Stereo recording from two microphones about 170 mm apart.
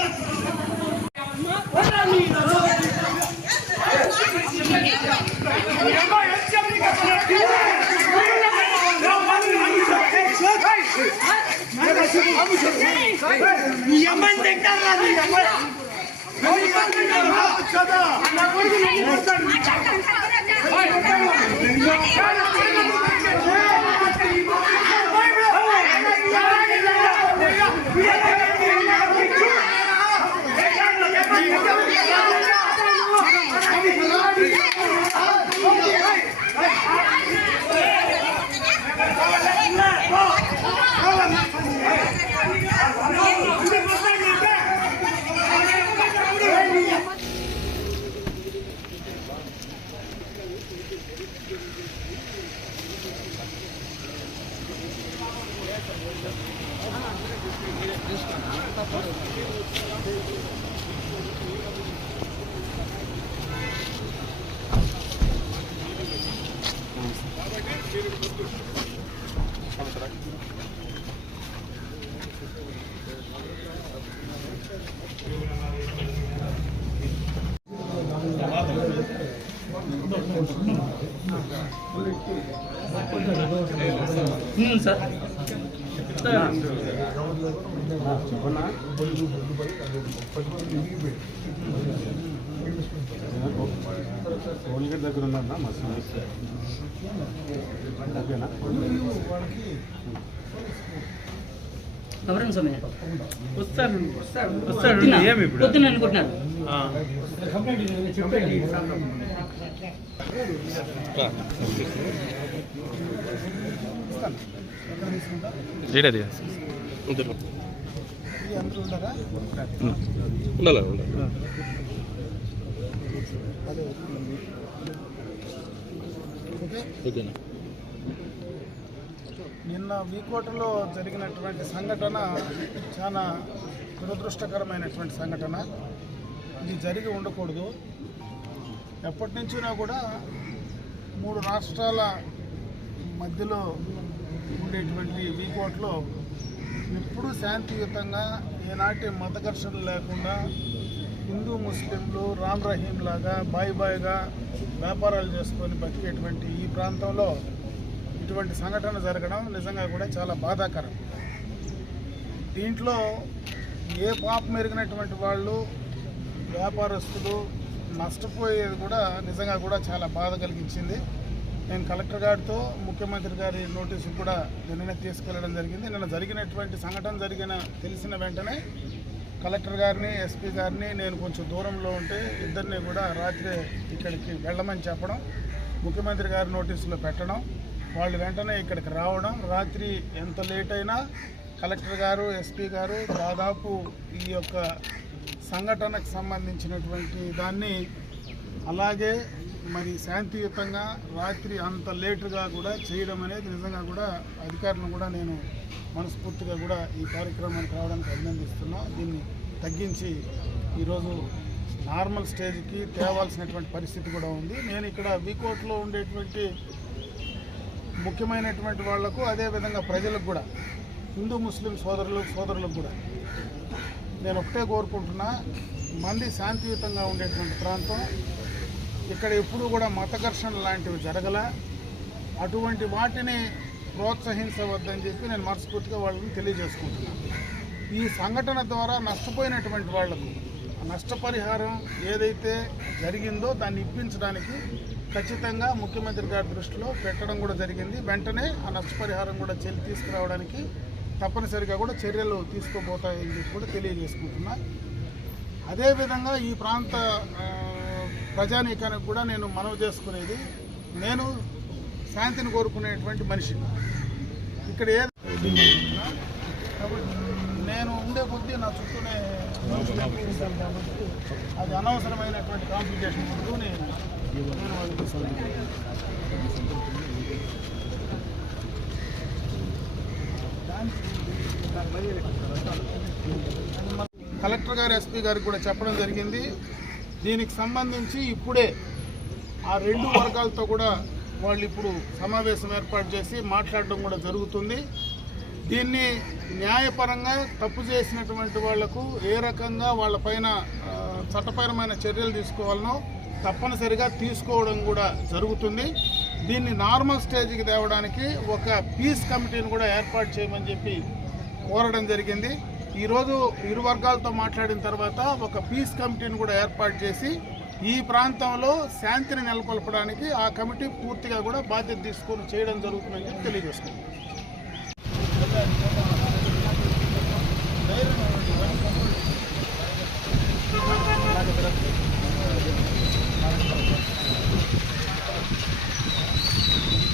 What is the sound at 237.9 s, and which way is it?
Speech, 15° right (ahead or behind).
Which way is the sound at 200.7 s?
20° right (ahead or behind).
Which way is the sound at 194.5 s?
20° right (ahead or behind).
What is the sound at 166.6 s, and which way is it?
Speech, 20° right (ahead or behind).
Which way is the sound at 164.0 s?
20° right (ahead or behind).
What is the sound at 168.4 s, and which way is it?
Speech, 20° right (ahead or behind).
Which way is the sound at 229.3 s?
15° right (ahead or behind).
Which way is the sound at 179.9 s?
20° right (ahead or behind).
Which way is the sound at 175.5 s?
15° right (ahead or behind).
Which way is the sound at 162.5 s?
20° right (ahead or behind).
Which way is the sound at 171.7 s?
15° right (ahead or behind).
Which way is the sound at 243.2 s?
15° right (ahead or behind).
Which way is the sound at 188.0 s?
15° right (ahead or behind).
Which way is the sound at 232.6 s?
20° right (ahead or behind).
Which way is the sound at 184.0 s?
15° right (ahead or behind).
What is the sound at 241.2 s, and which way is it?
Speech, 20° right (ahead or behind).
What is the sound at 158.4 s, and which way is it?
Speech, 15° right (ahead or behind).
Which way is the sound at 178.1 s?
25° right (ahead or behind).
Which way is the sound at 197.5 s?
25° right (ahead or behind).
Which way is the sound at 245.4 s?
20° right (ahead or behind).